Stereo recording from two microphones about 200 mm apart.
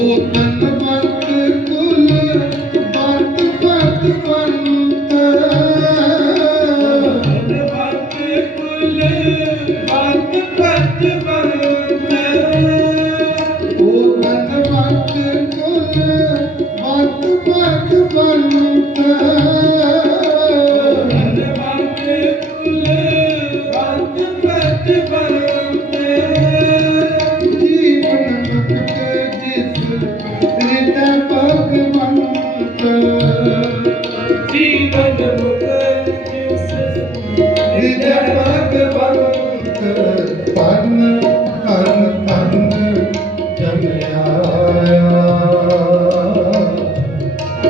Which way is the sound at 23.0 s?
40° right (ahead or behind).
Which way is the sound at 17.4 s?
40° right (ahead or behind).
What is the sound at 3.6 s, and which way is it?
Child singing, 40° right (ahead or behind).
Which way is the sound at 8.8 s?
40° right (ahead or behind).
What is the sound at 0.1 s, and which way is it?
Music, 40° right (ahead or behind).